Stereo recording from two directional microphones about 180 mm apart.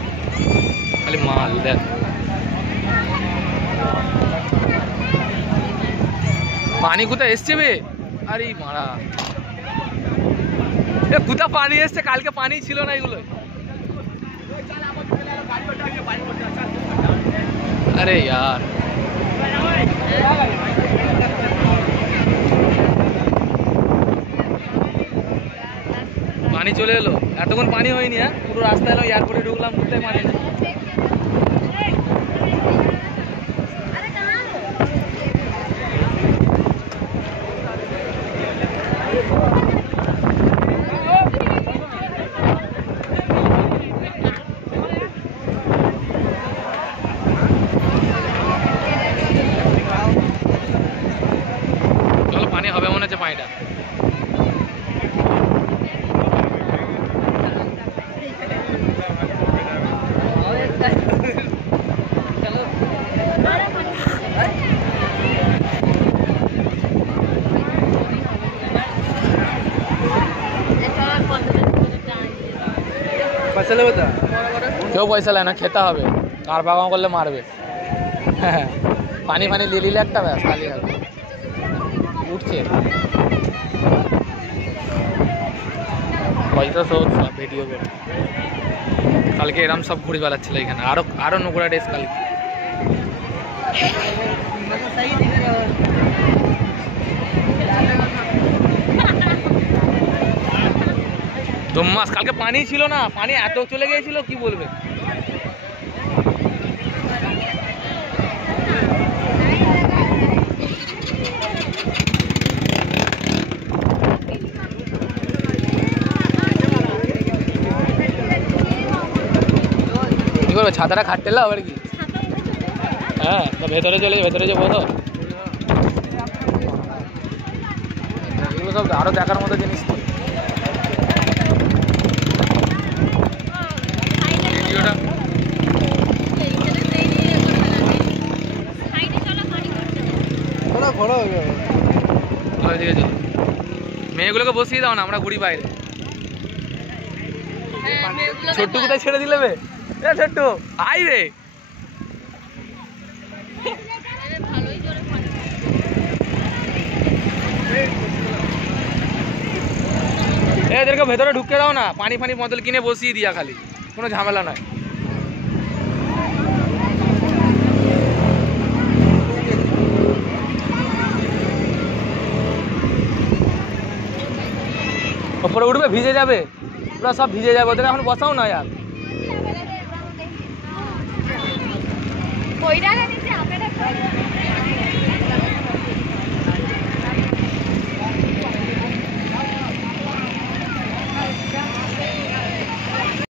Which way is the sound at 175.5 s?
10° left (ahead or behind).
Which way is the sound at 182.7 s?
75° right (ahead or behind).